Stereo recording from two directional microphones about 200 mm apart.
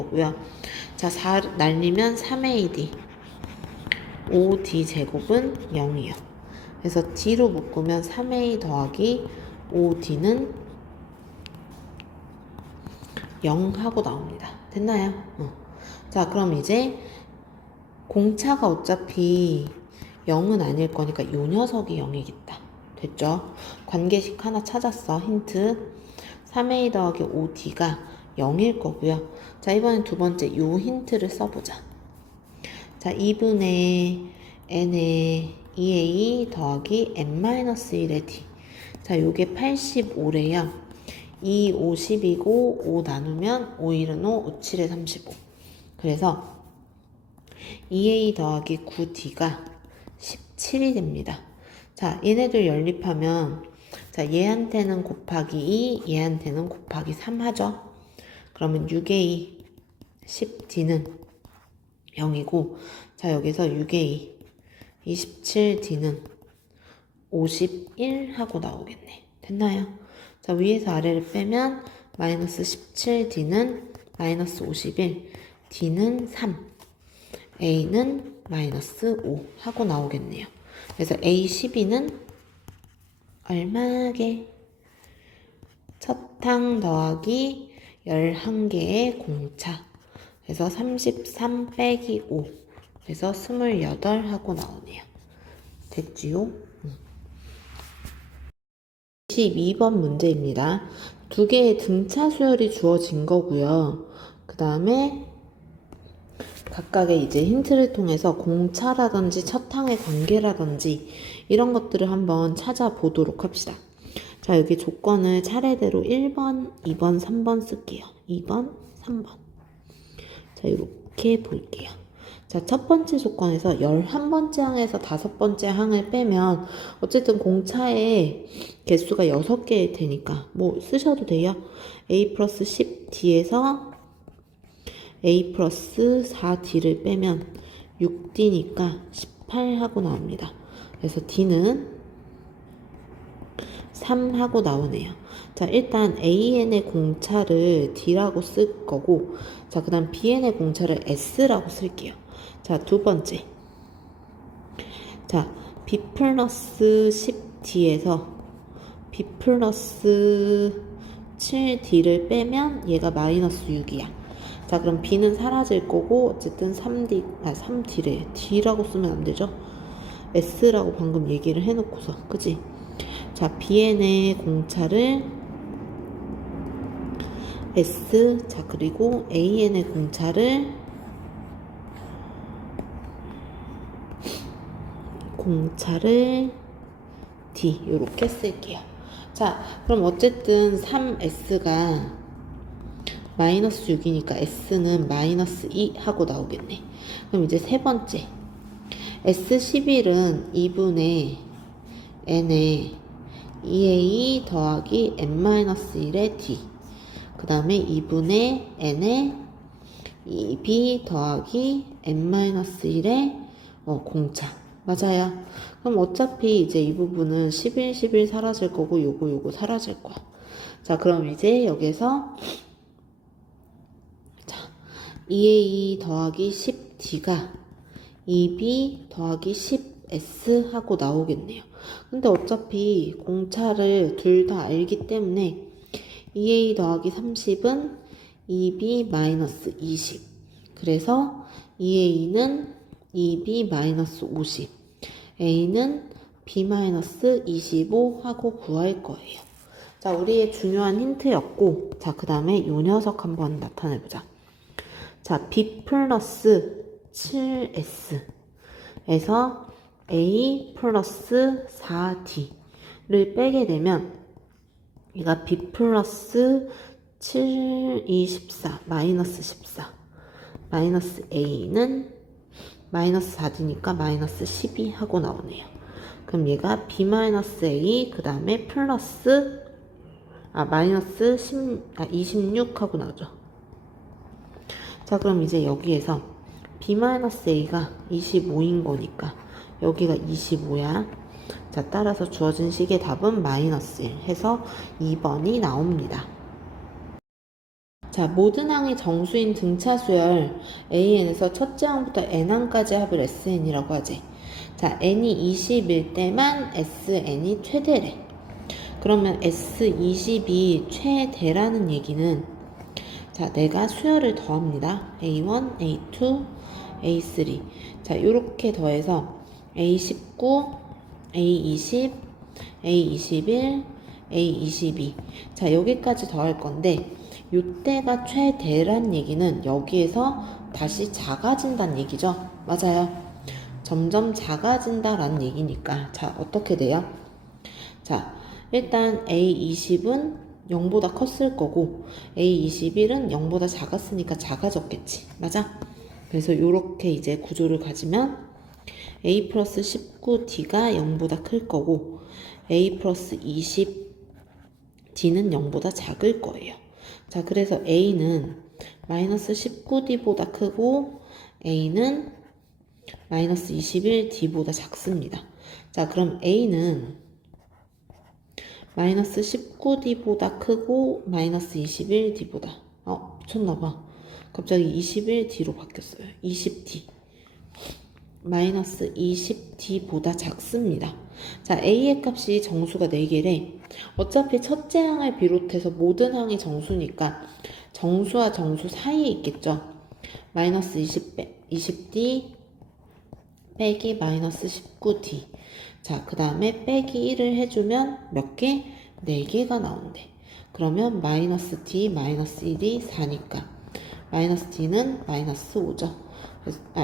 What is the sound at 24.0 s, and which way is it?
A woman's voice, 45° left (ahead or behind).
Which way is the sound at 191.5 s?
25° right (ahead or behind).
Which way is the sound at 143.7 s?
30° right (ahead or behind).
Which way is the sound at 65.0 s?
25° left (ahead or behind).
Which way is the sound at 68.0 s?
55° left (ahead or behind).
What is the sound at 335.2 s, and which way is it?
A woman's voice, 25° right (ahead or behind).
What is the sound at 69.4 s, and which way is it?
A woman's voice, 30° left (ahead or behind).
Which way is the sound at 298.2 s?
25° right (ahead or behind).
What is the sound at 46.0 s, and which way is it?
A woman's voice, 25° left (ahead or behind).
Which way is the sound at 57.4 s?
25° left (ahead or behind).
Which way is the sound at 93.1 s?
55° left (ahead or behind).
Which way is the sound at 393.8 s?
25° right (ahead or behind).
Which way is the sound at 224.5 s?
20° right (ahead or behind).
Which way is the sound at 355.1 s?
35° right (ahead or behind).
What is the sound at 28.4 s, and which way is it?
Mantra, 30° left (ahead or behind).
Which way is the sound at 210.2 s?
20° right (ahead or behind).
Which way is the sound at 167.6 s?
25° right (ahead or behind).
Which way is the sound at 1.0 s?
45° left (ahead or behind).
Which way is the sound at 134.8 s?
30° right (ahead or behind).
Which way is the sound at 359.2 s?
30° right (ahead or behind).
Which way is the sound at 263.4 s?
10° right (ahead or behind).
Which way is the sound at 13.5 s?
30° left (ahead or behind).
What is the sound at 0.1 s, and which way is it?
A woman's voice, 30° left (ahead or behind).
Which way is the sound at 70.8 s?
30° left (ahead or behind).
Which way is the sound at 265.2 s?
10° right (ahead or behind).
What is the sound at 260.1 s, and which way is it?
A woman's voice, 10° right (ahead or behind).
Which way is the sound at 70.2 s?
30° left (ahead or behind).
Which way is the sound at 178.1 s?
30° right (ahead or behind).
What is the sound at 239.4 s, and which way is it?
A woman's voice, 20° right (ahead or behind).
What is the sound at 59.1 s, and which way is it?
Speech, 30° left (ahead or behind).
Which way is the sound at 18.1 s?
30° left (ahead or behind).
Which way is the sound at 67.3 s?
30° left (ahead or behind).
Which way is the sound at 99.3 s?
25° right (ahead or behind).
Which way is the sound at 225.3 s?
20° right (ahead or behind).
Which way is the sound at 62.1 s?
25° left (ahead or behind).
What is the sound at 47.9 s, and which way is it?
A woman's voice, 30° left (ahead or behind).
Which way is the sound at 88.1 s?
40° left (ahead or behind).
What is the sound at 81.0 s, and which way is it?
A woman's voice, 25° left (ahead or behind).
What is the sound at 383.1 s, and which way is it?
A woman's voice, 35° right (ahead or behind).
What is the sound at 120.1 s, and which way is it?
Speech, 30° right (ahead or behind).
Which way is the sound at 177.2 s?
30° right (ahead or behind).